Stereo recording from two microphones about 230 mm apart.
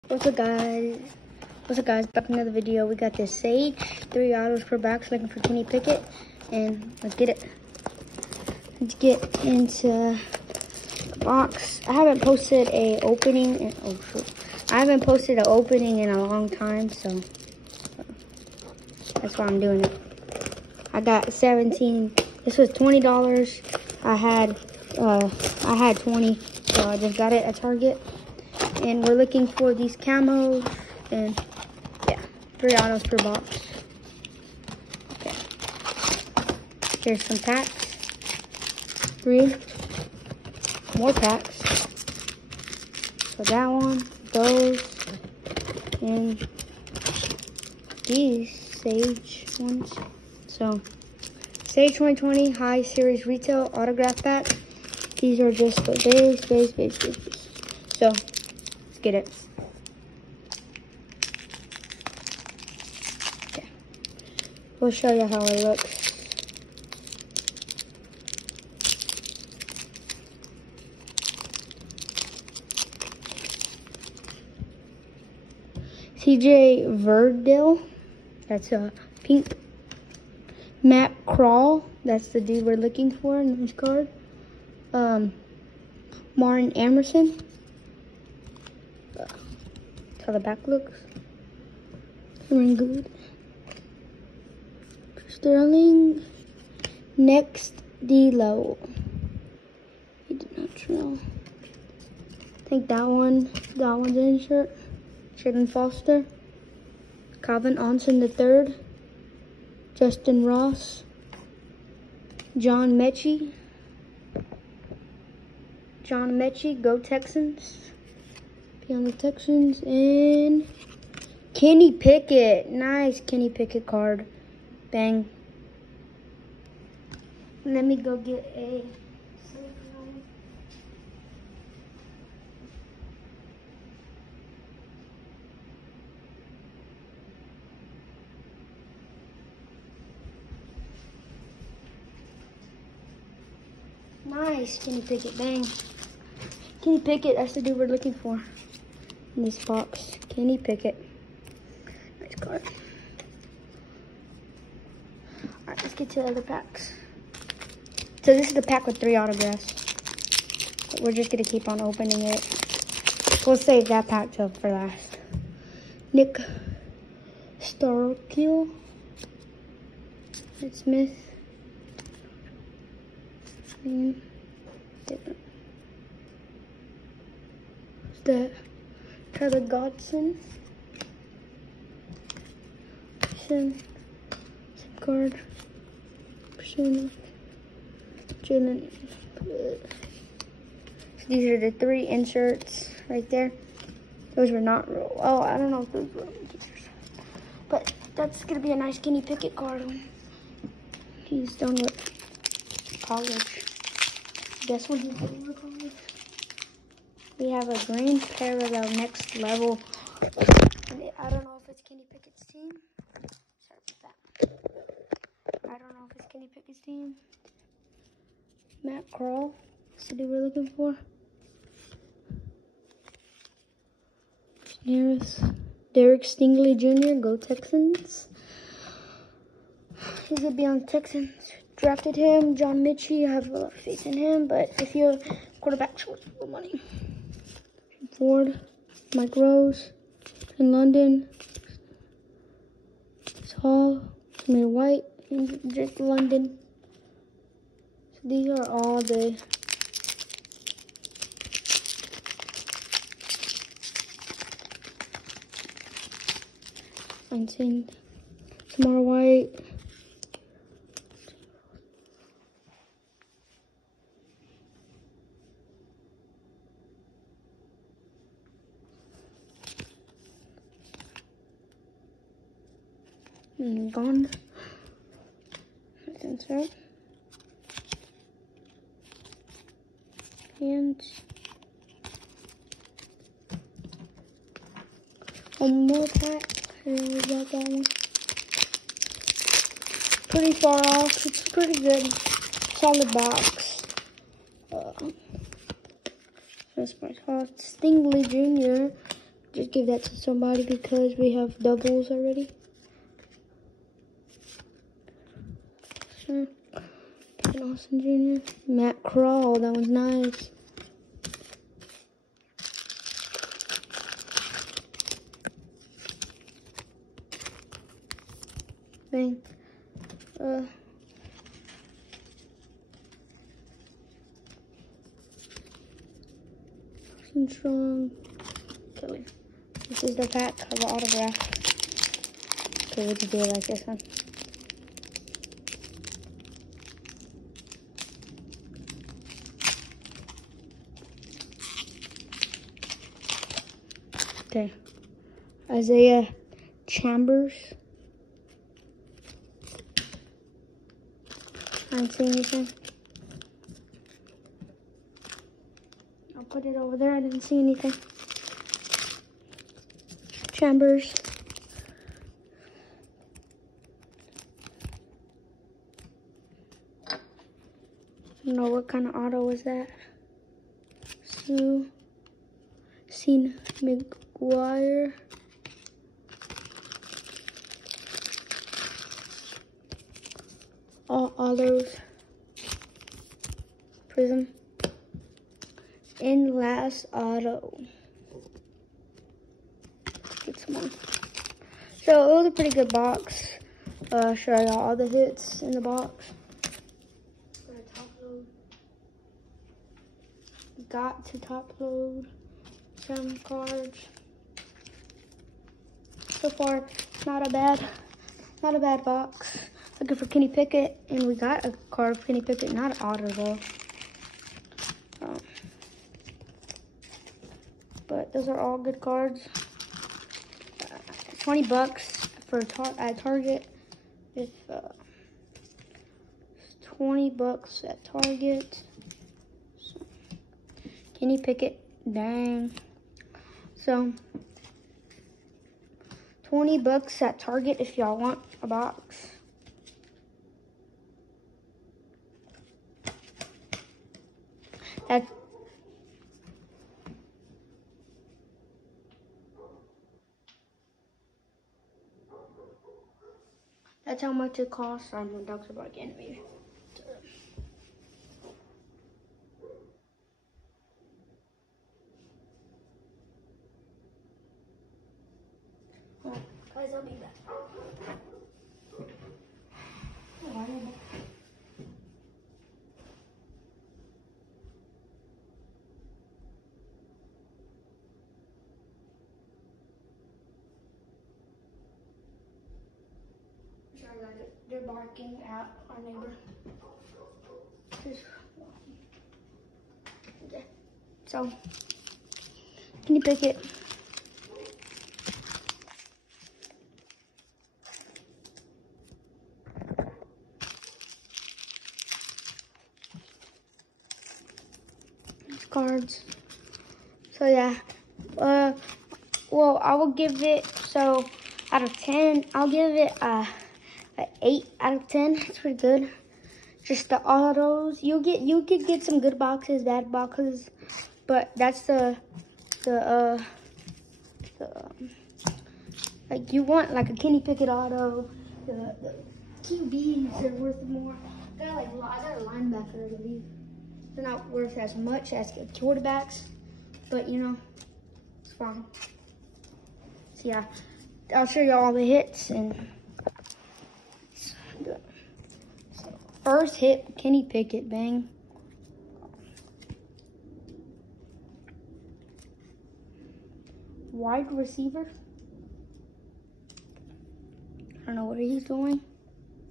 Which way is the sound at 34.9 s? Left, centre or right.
Centre.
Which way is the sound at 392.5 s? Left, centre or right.
Centre.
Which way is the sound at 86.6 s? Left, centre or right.
Centre.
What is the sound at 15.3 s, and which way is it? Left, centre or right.
Speech, centre.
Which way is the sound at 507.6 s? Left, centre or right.
Centre.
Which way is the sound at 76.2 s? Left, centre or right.
Centre.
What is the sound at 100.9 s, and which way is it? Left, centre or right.
A woman's voice, centre.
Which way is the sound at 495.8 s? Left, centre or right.
Centre.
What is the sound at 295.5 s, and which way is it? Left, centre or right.
Shuffling cards, centre.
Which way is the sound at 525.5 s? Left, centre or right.
Centre.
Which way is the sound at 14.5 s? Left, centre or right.
Centre.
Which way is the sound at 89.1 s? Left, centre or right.
Centre.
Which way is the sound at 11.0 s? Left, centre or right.
Centre.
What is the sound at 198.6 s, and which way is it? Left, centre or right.
Speech, centre.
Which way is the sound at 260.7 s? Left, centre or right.
Centre.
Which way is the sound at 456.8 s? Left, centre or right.
Right.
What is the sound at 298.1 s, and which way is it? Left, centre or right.
Speech, centre.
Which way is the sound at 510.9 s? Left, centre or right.
Centre.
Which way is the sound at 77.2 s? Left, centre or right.
Right.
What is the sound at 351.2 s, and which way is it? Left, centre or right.
Crunch, centre.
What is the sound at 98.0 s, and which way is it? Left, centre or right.
A woman's voice, centre.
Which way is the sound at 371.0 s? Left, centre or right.
Centre.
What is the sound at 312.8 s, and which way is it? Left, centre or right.
Crumpling, centre.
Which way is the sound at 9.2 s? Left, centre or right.
Centre.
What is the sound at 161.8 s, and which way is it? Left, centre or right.
Speech, centre.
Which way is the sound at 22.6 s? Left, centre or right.
Centre.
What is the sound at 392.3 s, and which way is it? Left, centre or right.
Speech, centre.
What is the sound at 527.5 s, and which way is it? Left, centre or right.
A woman's voice, right.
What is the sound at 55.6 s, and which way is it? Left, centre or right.
Speech, centre.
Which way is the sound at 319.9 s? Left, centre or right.
Centre.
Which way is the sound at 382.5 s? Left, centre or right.
Centre.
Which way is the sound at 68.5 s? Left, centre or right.
Centre.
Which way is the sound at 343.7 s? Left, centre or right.
Centre.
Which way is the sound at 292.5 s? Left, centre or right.
Centre.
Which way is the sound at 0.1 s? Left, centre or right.
Centre.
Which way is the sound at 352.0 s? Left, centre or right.
Centre.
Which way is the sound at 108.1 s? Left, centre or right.
Centre.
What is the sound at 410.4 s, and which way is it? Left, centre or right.
Speech, centre.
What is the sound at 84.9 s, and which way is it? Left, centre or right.
A woman's voice, right.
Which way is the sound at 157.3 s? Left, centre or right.
Centre.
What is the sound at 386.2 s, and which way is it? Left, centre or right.
Speech, centre.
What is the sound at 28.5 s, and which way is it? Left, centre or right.
Speech, centre.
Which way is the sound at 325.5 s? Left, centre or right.
Centre.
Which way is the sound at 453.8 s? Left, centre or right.
Centre.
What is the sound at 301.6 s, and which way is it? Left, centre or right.
Speech, centre.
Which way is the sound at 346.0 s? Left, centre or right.
Left.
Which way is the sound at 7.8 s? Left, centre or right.
Centre.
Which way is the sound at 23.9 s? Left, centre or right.
Centre.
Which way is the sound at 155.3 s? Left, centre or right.
Centre.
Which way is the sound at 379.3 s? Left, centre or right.
Centre.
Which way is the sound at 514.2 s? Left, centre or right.
Centre.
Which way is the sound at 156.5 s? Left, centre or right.
Centre.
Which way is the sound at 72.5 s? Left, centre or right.
Centre.